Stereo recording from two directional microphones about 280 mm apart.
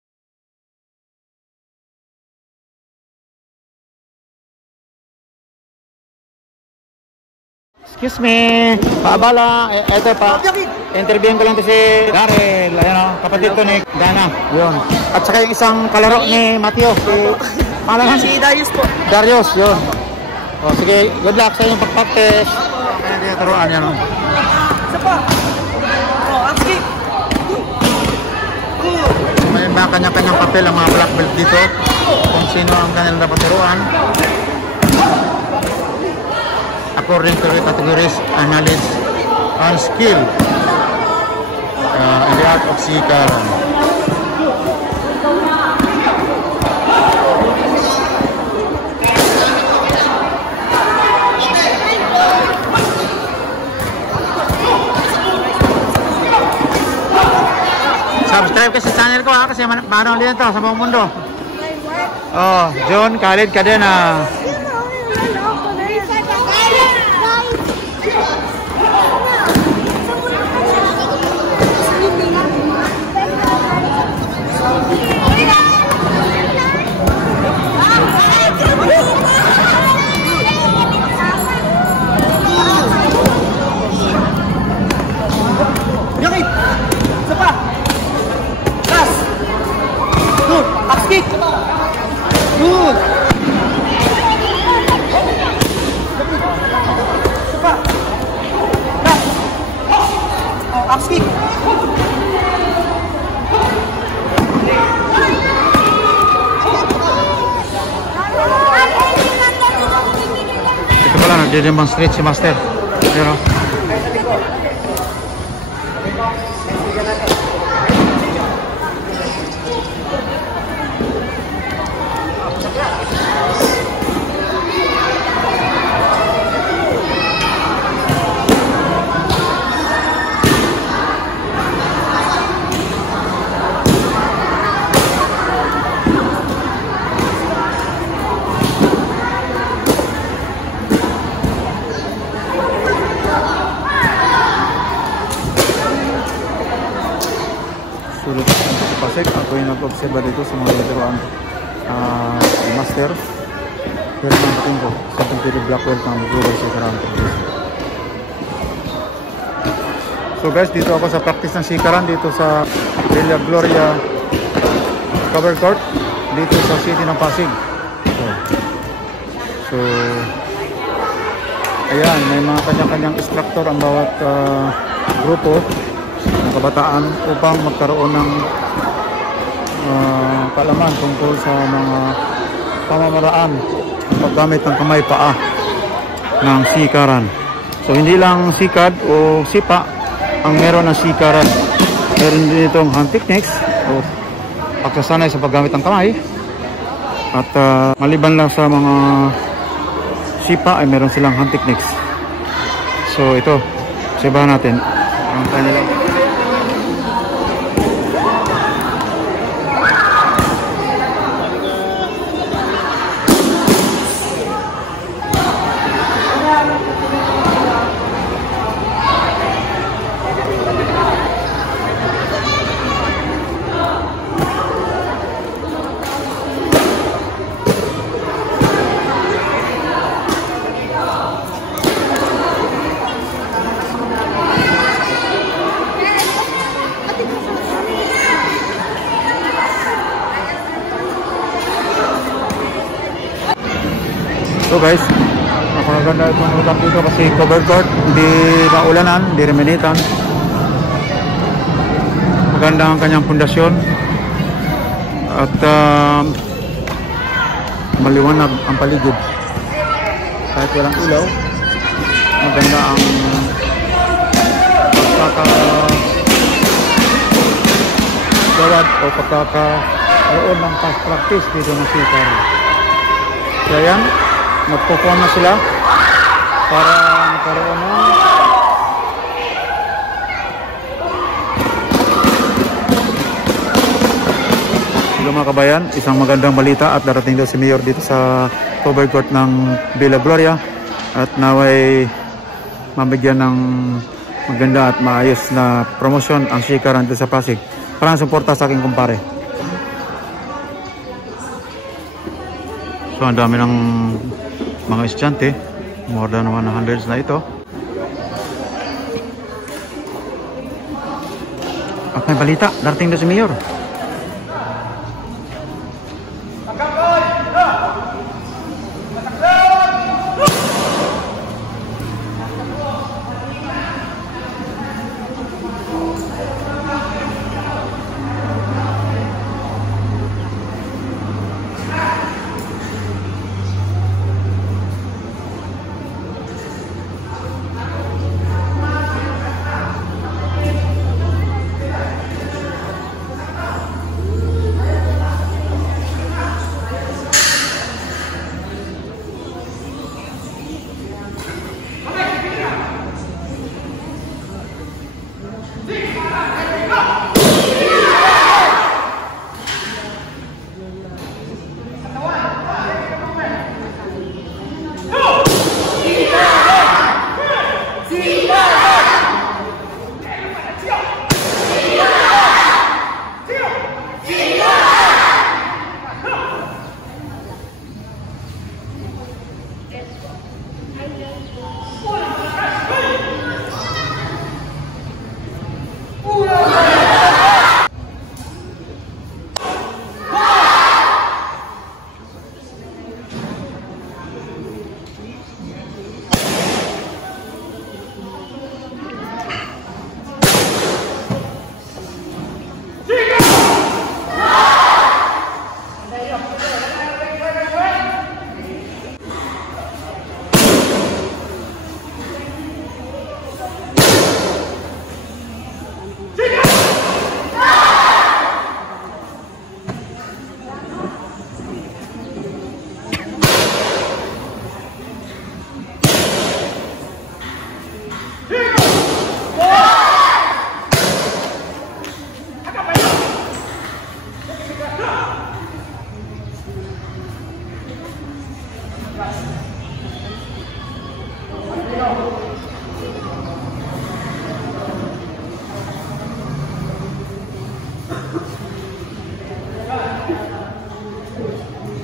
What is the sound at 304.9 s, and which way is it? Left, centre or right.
A man's voice, centre.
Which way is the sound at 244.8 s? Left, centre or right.
Centre.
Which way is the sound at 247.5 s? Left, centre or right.
Centre.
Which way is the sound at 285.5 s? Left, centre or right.
Centre.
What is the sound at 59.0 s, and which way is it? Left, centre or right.
Speech, centre.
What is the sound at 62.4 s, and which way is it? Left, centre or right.
Speech, centre.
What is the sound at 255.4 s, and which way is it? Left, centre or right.
A man's voice, centre.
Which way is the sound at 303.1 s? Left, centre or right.
Centre.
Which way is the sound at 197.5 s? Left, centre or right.
Centre.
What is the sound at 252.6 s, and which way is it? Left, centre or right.
A man's voice, centre.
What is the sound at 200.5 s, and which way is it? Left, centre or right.
Speech, centre.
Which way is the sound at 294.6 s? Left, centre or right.
Centre.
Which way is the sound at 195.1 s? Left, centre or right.
Centre.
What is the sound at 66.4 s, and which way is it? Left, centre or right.
Children playing, centre.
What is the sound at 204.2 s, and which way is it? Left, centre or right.
Speech, centre.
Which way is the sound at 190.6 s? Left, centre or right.
Centre.